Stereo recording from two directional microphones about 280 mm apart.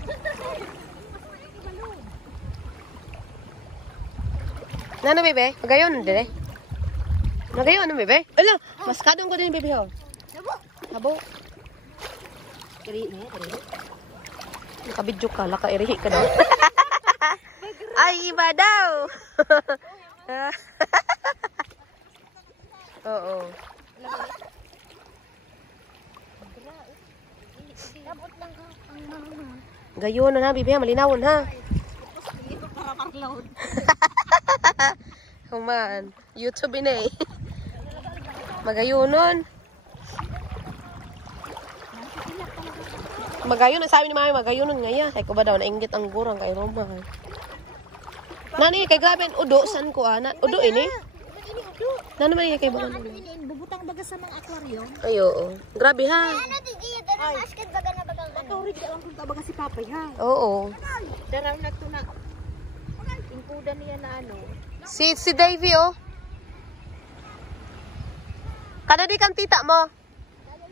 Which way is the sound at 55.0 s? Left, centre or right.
Centre.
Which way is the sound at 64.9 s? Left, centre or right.
Centre.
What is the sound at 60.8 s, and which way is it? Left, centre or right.
Boat, centre.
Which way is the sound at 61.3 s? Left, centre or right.
Right.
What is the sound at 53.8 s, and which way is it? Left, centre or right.
Speech, left.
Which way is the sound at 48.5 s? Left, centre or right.
Right.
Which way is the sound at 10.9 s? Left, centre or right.
Right.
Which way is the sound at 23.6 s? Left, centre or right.
Centre.